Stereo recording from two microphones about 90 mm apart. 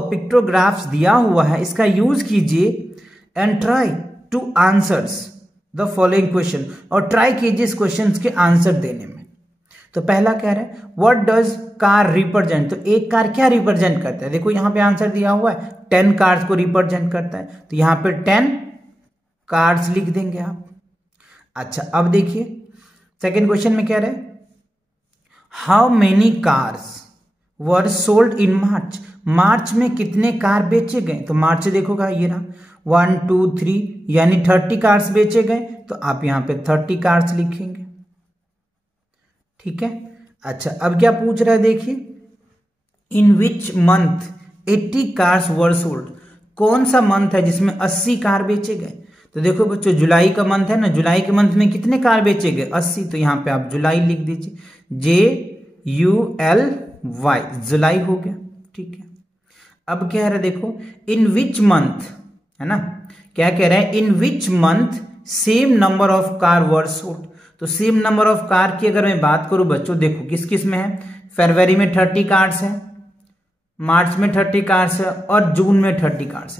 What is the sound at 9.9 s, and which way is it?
A man's voice, 10° right (ahead or behind).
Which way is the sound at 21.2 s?
10° right (ahead or behind).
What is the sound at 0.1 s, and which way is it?
A man's voice, 5° right (ahead or behind).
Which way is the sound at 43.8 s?
20° left (ahead or behind).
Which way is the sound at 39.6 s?
10° right (ahead or behind).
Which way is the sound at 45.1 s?
5° left (ahead or behind).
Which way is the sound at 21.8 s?
10° right (ahead or behind).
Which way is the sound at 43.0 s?
30° left (ahead or behind).